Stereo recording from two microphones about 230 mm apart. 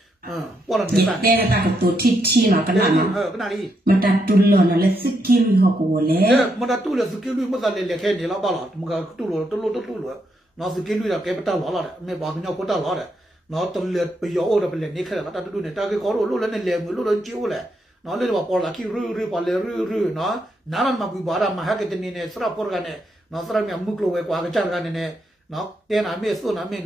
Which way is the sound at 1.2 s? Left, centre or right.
Right.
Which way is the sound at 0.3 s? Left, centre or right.
Centre.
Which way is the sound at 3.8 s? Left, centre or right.
Right.